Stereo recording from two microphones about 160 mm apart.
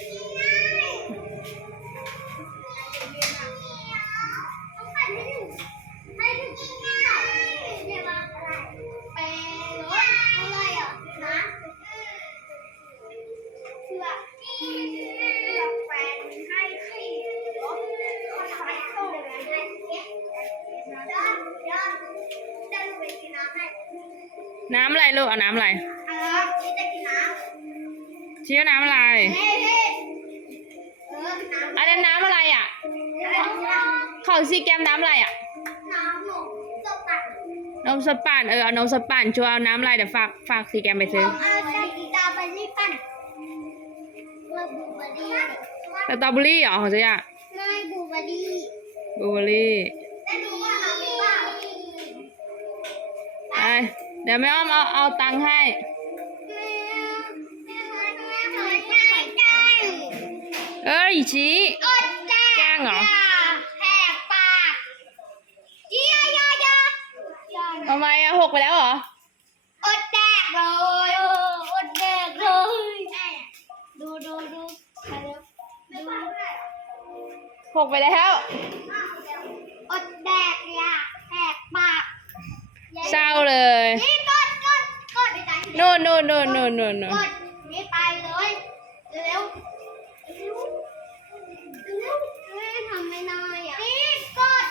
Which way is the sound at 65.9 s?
30° left (ahead or behind).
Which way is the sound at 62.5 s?
10° right (ahead or behind).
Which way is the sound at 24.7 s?
20° right (ahead or behind).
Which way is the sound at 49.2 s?
15° right (ahead or behind).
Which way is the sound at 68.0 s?
25° right (ahead or behind).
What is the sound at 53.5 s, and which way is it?
Speech, 15° right (ahead or behind).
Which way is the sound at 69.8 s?
50° left (ahead or behind).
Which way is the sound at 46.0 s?
15° right (ahead or behind).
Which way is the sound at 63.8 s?
55° left (ahead or behind).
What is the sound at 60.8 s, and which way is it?
A woman's voice, 5° right (ahead or behind).